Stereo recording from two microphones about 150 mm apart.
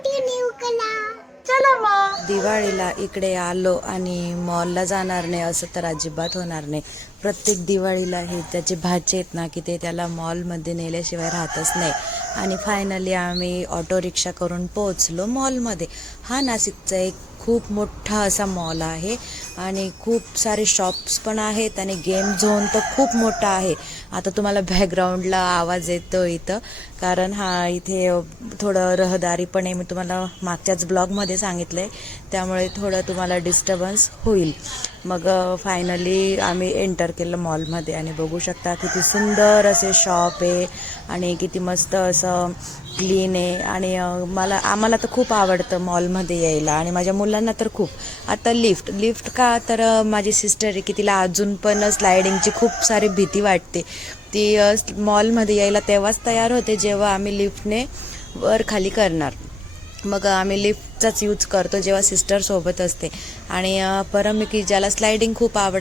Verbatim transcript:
चला मग दिवाळीला इकडे आलो आणि मॉलला जाणार नाही असं तर अजिबात होणार नाही. प्रत्येक दिवाळीला हे त्याचे भाचे आहेत ना की ते त्याला मॉलमध्ये नेल्याशिवाय राहतच नाही. आणि फायनली आम्ही ऑटो रिक्षा करून पोहोचलो मॉलमध्ये. हा नाशिकचा एक खूप मोठा असा मॉल आहे आणि खूप सारे शॉप्स पण आहेत आणि गेम झोन तर खूप मोठा आहे. आता तुम्हाला बॅकग्राऊंडला आवाज येतो इथं, कारण हा इथे थोडं रहदारी पण आहे. मी तुम्हाला मागच्याच ब्लॉगमध्ये सांगितलं आहे, त्यामुळे थोडं तुम्हाला डिस्टर्बन्स होईल. मग फायनली आम्ही एंटर केलं मॉलमध्ये आणि बघू शकता किती सुंदर असे शॉप आहे आणि किती मस्त असं क्लीन आहे. आणि मला आम्हाला तर खूप आवडतं मॉलमध्ये यायला आणि माझ्या मुलांना तर खूप. आता लिफ्ट लिफ्ट का तर माझी सिस्टर आहे की तिला अजून पण स्लायडिंगची खूप सारी भीती वाटते. ती मॉलमध्ये यायला तेव्हाच तयार होते जेव्हा आम्ही लिफ्टने वर खाली करणार. मग आम्ही लिफ्टचाच यूज करतो जेव्हा सिस्टर सोबत असते. आणि परम की ज्याला स्लायडिंग खूप आवडते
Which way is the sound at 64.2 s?
15° right (ahead or behind).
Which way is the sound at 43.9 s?
10° left (ahead or behind).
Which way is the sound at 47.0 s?
5° left (ahead or behind).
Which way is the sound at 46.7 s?
20° right (ahead or behind).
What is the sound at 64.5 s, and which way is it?
Speech, centre (ahead or behind).